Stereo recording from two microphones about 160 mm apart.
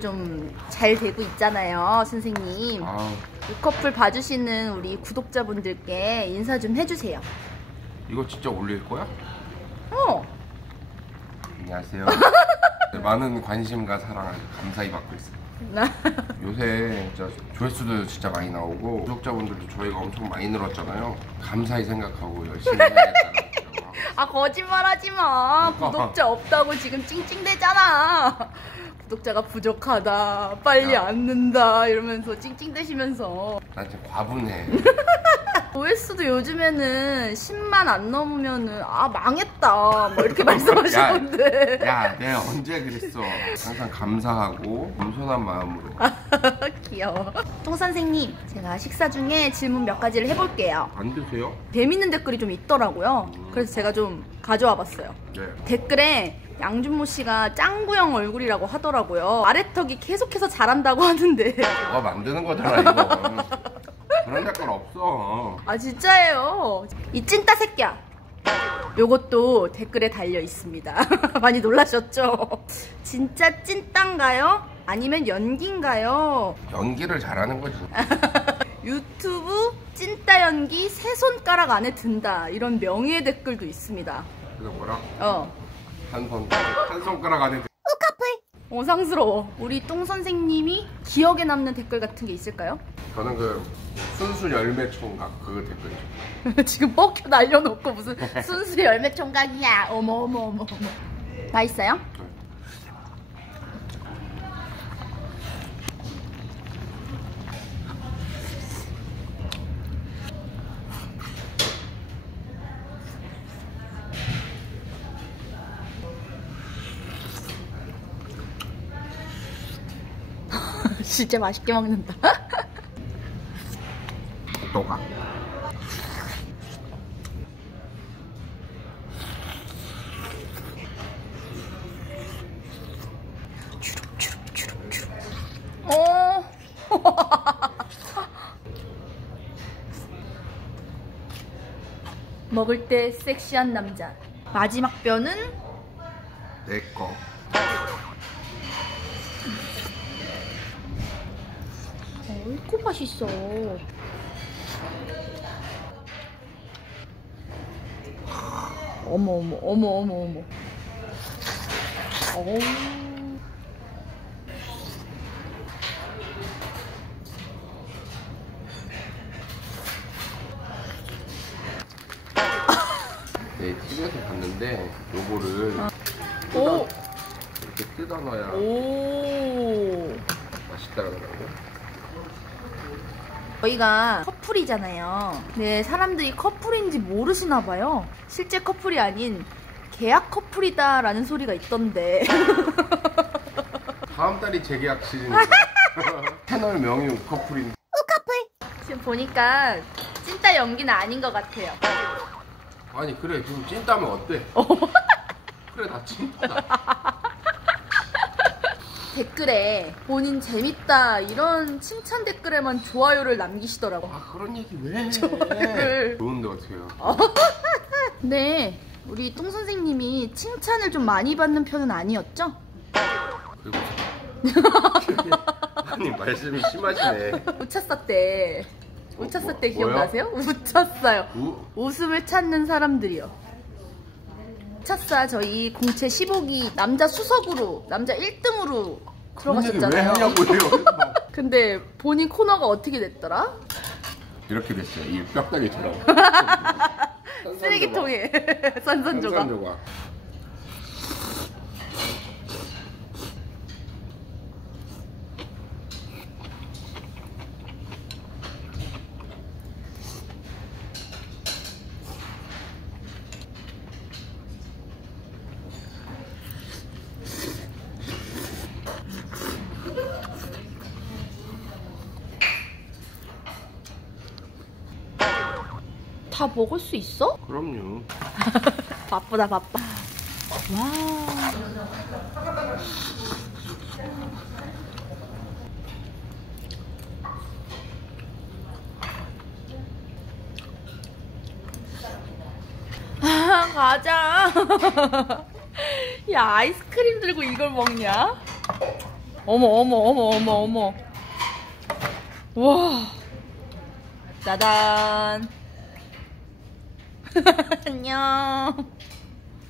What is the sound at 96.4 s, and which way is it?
A woman's voice, 25° left (ahead or behind).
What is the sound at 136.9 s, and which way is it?
Laughter, 20° left (ahead or behind).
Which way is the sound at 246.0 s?
15° left (ahead or behind).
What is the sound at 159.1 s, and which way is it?
Speech, 20° left (ahead or behind).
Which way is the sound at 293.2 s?
5° left (ahead or behind).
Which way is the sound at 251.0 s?
5° left (ahead or behind).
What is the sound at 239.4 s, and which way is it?
Speech, 20° left (ahead or behind).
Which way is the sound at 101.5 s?
20° left (ahead or behind).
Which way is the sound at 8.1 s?
Centre (ahead or behind).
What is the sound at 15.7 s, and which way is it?
Speech, 20° left (ahead or behind).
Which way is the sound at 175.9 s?
5° right (ahead or behind).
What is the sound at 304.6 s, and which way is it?
Speech, 10° left (ahead or behind).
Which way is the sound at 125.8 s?
5° left (ahead or behind).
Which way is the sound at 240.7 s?
20° left (ahead or behind).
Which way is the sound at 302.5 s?
5° left (ahead or behind).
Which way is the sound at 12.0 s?
20° left (ahead or behind).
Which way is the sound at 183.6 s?
15° left (ahead or behind).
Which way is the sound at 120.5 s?
25° left (ahead or behind).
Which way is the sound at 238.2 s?
20° left (ahead or behind).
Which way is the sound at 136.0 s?
20° left (ahead or behind).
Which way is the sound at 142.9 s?
15° right (ahead or behind).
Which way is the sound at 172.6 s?
15° left (ahead or behind).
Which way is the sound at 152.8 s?
5° right (ahead or behind).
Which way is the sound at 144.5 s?
5° left (ahead or behind).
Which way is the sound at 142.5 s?
15° right (ahead or behind).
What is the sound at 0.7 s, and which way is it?
A woman's voice, 20° left (ahead or behind).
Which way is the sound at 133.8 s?
20° left (ahead or behind).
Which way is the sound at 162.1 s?
5° left (ahead or behind).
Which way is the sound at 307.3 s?
10° left (ahead or behind).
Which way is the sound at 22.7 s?
15° left (ahead or behind).